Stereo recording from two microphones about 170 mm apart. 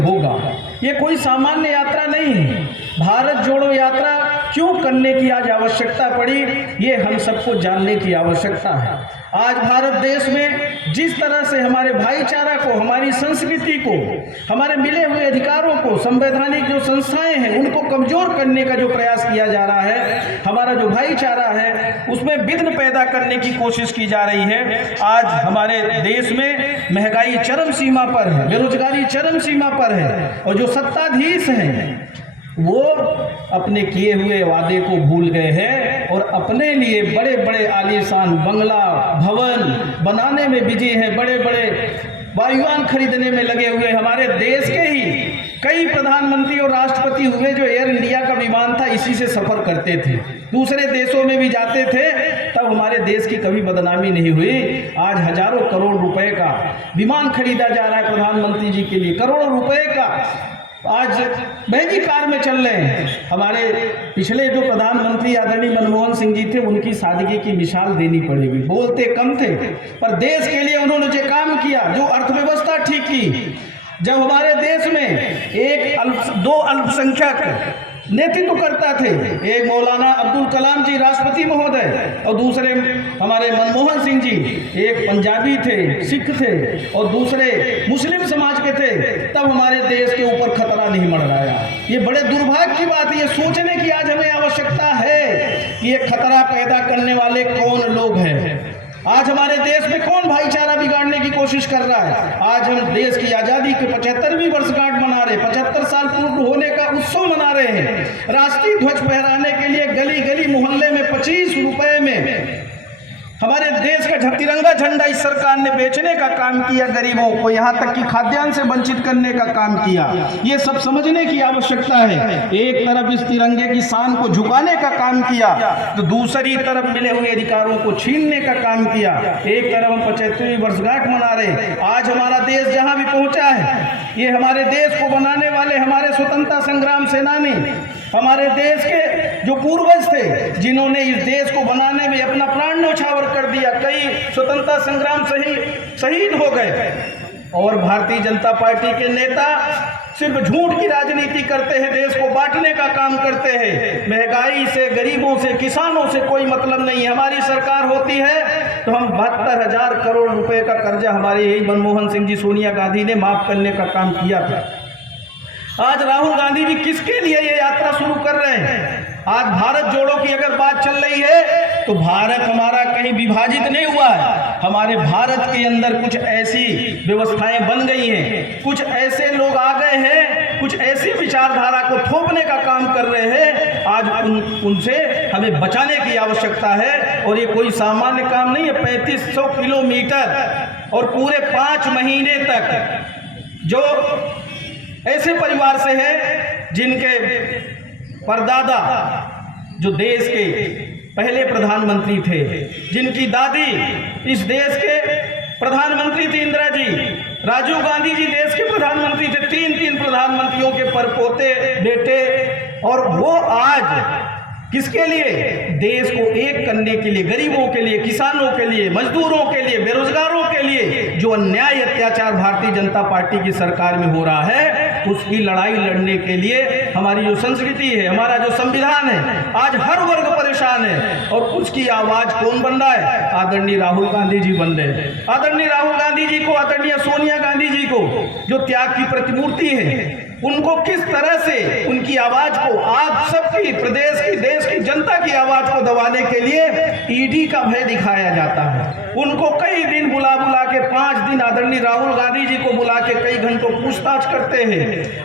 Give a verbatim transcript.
होगा। ये कोई सामान्य यात्रा नहीं है। भारत जोड़ो यात्रा क्यों करने की आज आवश्यकता पड़ी, ये हम सबको जानने की आवश्यकता है। आज भारत देश में जिस तरह से हमारे भाईचारा को, हमारी संस्कृति को, हमारे मिले हुए अधिकारों को, संवैधानिक जो संस्थाएं हैं उनको कमजोर करने का जो प्रयास किया जा रहा है, हमारा जो भाईचारा है उसमें विघ्न पैदा करने की कोशिश की जा रही है। आज हमारे देश में महंगाई चरम सीमा पर है, बेरोजगारी चरम सीमा पर है और जो सत्ताधीश हैं वो अपने किए हुए वादे को भूल गए हैं और अपने लिए बड़े बड़े आलीशान बंगला भवन बनाने में बिजी हैं, बड़े बड़े वायुयान खरीदने में लगे हुए। हमारे देश के ही कई प्रधानमंत्री और राष्ट्रपति हुए जो एयर इंडिया का विमान था इसी से सफ़र करते थे, दूसरे देशों में भी जाते थे, तब हमारे देश की कभी बदनामी नहीं हुई। आज हजारों करोड़ रुपए का विमान खरीदा जा रहा है प्रधानमंत्री जी के लिए, करोड़ों रुपए का आज महंगी कार में चल रहे हैं। हमारे पिछले जो प्रधानमंत्री आदरणीय मनमोहन सिंह जी थे उनकी सादगी की मिसाल देनी पड़ेगी। बोलते कम थे पर देश के लिए उन्होंने जो काम किया, जो अर्थव्यवस्था ठीक की, जब हमारे देश में एक अल्प दो अल्पसंख्यक नेतृत्व करता थे, एक मौलाना अब्दुल कलाम जी राष्ट्रपति महोदय और दूसरे हमारे मनमोहन सिंह जी, एक पंजाबी थे, सिख थे और दूसरे मुस्लिम समाज के थे, तब हमारे देश के ऊपर खतरा नहीं मंडराया। ये बड़े दुर्भाग्य की बात है। ये सोचने की आज हमें आवश्यकता है कि ये खतरा पैदा करने वाले कौन लोग हैं। आज हमारे देश में कौन भाईचारा बिगाड़ने की कोशिश कर रहा है। आज हम देश की आज़ादी के पचहत्तरवीं वर्षगांठ मना रहे, पचहत्तर साल पूर्ण होने का उत्सव मना रहे हैं। राष्ट्रीय ध्वज फहराने के लिए गली गली मोहल्ले में पच्चीस रुपए में हमारे देश का तिरंगा झंडा इस सरकार ने बेचने का काम किया, गरीबों को यहाँ तक कि खाद्यान्न से वंचित करने का काम किया। ये सब समझने की आवश्यकता है। एक तरफ इस तिरंगे की शान को झुकाने का काम किया तो दूसरी तरफ मिले हुए अधिकारों को छीनने का काम किया। एक तरफ हम पचहत्तरवीं वर्षगांठ मना रहे, आज हमारा देश जहाँ भी पहुँचा है, ये हमारे देश को बनाने वाले हमारे स्वतंत्रता संग्राम सेनानी, हमारे देश के जो पूर्वज थे जिन्होंने इस देश को बनाने में अपना प्राण न्यौछावर कर दिया, कई स्वतंत्रता संग्राम शहीद शहीद हो गए। और भारतीय जनता पार्टी के नेता सिर्फ झूठ की राजनीति करते हैं, देश को बांटने का काम करते हैं। महंगाई से, गरीबों से, किसानों से कोई मतलब नहीं है। हमारी सरकार होती है तो हम बहत्तर हजार करोड़ रुपए का कर्जा हमारे यही मनमोहन सिंह जी, सोनिया गांधी ने माफ करने का काम किया था। आज राहुल गांधी जी किसके लिए ये यात्रा शुरू कर रहे हैं? आज भारत जोड़ो की अगर बात चल रही है तो भारत हमारा कहीं विभाजित नहीं हुआ है। हमारे भारत के अंदर कुछ ऐसी व्यवस्थाएं बन गई हैं, कुछ ऐसे लोग आ गए हैं, कुछ ऐसी विचारधारा को थोपने का काम कर रहे हैं। आज उन, उनसे हमें बचाने की आवश्यकता है और ये कोई सामान्य काम नहीं है। पैंतीस सौ किलोमीटर और पूरे पाँच महीने तक जो ऐसे परिवार से है जिनके परदादा जो देश के पहले प्रधानमंत्री थे, जिनकी दादी इस देश के प्रधानमंत्री थी इंदिरा जी, राजीव गांधी जी देश के प्रधानमंत्री थे, तीन तीन प्रधानमंत्रियों के परपोते बेटे, और वो आज किसके लिए? देश को एक करने के लिए, गरीबों के लिए, किसानों के लिए, मजदूरों के लिए, बेरोजगारों के लिए जो अन्याय अत्याचार भारतीय जनता पार्टी की सरकार में हो रहा है उसकी लड़ाई लड़ने के लिए हमारी जो संस्कृति है, हमारा जो संविधान है, आज हर वर्ग परेशान है और उसकी आवाज कौन बन रहा है? आदरणीय राहुल गांधी जी बन रहे हैं। आदरणीय राहुल गांधी जी को, आदरणीय सोनिया गांधी जी को जो त्याग की प्रतिमूर्ति है, उनको किस तरह से उनकी आवाज को, आप सबकी, प्रदेश की, देश की जनता की आवाज को दबाने के लिए ईडी का भय दिखाया जाता है। उनको कई दिन बुला बुला के, पांच दिन आदरणीय राहुल गांधी जी को बुला के कई घंटों पूछताछ करते हैं।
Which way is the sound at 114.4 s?
40° right (ahead or behind).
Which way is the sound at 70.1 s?
65° right (ahead or behind).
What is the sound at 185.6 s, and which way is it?
A man's voice, 45° right (ahead or behind).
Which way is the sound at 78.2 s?
55° right (ahead or behind).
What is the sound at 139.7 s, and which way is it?
A man's voice, 70° right (ahead or behind).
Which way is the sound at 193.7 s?
50° right (ahead or behind).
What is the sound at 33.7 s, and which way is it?
A man's voice, 65° right (ahead or behind).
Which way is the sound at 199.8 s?
45° right (ahead or behind).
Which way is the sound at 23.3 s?
35° right (ahead or behind).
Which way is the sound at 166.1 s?
45° right (ahead or behind).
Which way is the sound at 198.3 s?
45° right (ahead or behind).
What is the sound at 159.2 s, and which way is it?
A man's voice, 45° right (ahead or behind).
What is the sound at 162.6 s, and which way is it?
A man's voice, 45° right (ahead or behind).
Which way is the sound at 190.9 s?
50° right (ahead or behind).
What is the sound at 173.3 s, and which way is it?
A man's voice, 60° right (ahead or behind).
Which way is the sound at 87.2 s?
65° right (ahead or behind).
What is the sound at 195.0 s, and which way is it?
A man's voice, 50° right (ahead or behind).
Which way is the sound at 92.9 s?
65° right (ahead or behind).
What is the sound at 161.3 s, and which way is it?
A man's voice, 45° right (ahead or behind).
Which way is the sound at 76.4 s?
40° right (ahead or behind).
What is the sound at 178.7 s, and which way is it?
A man's voice, 55° right (ahead or behind).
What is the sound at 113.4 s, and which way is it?
A man's voice, 65° right (ahead or behind).